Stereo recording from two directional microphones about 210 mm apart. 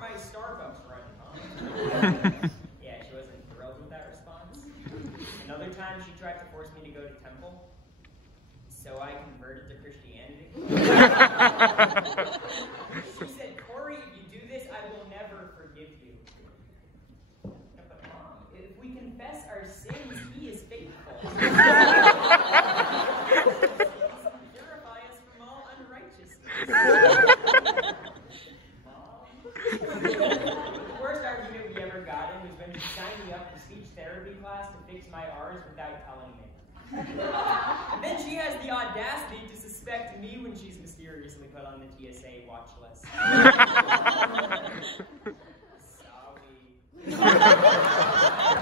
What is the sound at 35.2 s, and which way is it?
A woman's voice, 5° left (ahead or behind).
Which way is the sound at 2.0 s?
10° left (ahead or behind).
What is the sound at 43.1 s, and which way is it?
Speech, 10° left (ahead or behind).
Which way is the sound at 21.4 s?
10° left (ahead or behind).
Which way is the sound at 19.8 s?
5° left (ahead or behind).